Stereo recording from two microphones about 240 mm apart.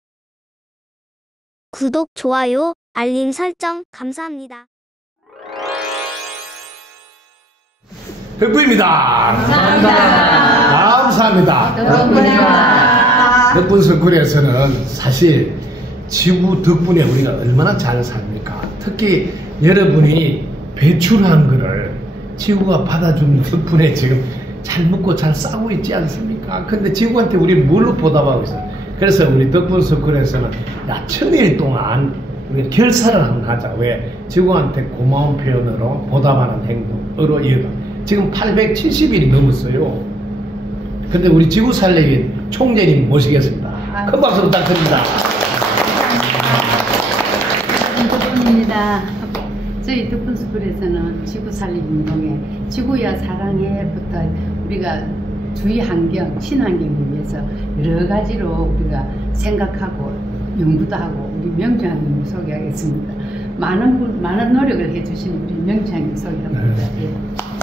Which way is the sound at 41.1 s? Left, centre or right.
Centre.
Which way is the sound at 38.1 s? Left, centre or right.
Centre.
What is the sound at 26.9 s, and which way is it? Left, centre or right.
Speech, centre.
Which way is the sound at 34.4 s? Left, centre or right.
Centre.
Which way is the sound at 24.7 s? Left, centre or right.
Centre.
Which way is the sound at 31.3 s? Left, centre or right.
Centre.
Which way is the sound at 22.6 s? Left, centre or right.
Centre.